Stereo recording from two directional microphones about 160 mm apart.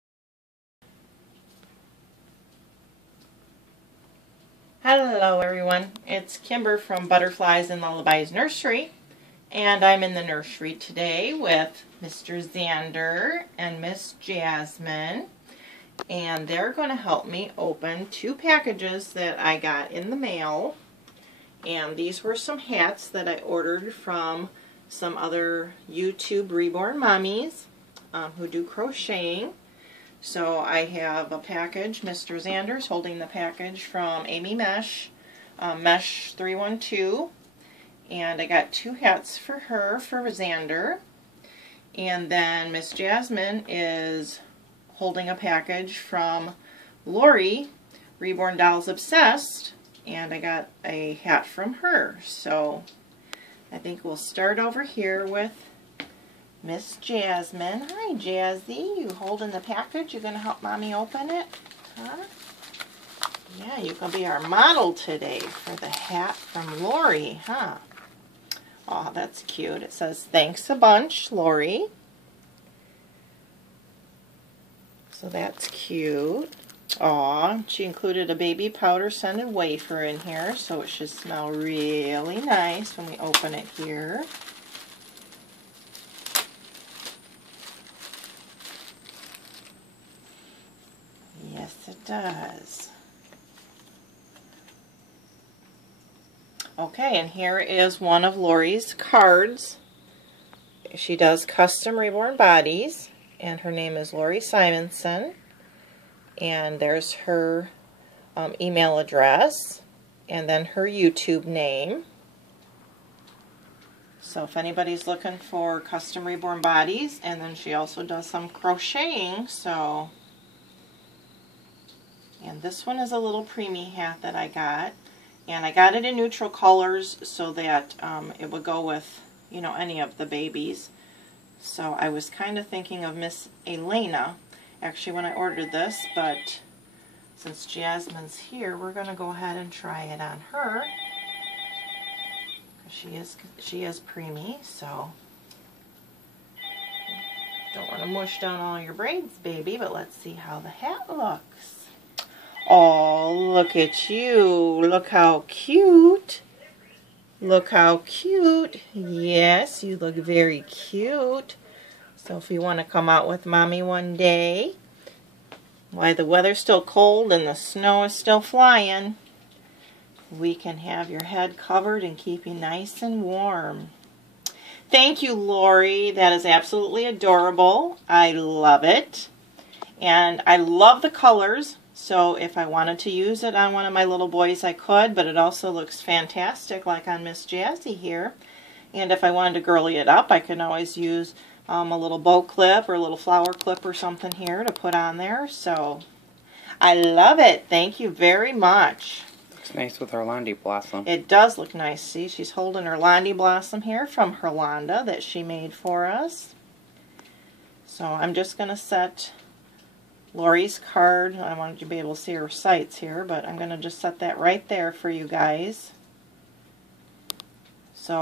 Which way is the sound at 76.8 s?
50° right (ahead or behind).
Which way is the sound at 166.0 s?
55° right (ahead or behind).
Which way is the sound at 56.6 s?
45° right (ahead or behind).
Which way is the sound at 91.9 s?
45° right (ahead or behind).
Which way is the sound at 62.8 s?
10° right (ahead or behind).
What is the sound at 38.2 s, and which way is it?
Speech, 65° right (ahead or behind).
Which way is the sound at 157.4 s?
55° right (ahead or behind).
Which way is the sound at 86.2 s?
10° right (ahead or behind).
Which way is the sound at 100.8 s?
45° right (ahead or behind).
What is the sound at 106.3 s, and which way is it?
Speech, 40° right (ahead or behind).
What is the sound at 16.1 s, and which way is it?
Speech, 70° right (ahead or behind).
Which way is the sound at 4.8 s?
60° right (ahead or behind).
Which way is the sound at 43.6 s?
60° right (ahead or behind).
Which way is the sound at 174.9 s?
45° right (ahead or behind).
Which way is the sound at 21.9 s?
35° right (ahead or behind).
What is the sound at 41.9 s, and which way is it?
Speech, 65° right (ahead or behind).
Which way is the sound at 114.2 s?
50° right (ahead or behind).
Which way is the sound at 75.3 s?
55° right (ahead or behind).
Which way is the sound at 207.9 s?
45° right (ahead or behind).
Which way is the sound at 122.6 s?
45° right (ahead or behind).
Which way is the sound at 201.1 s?
45° right (ahead or behind).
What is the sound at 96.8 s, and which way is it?
Speech, 50° right (ahead or behind).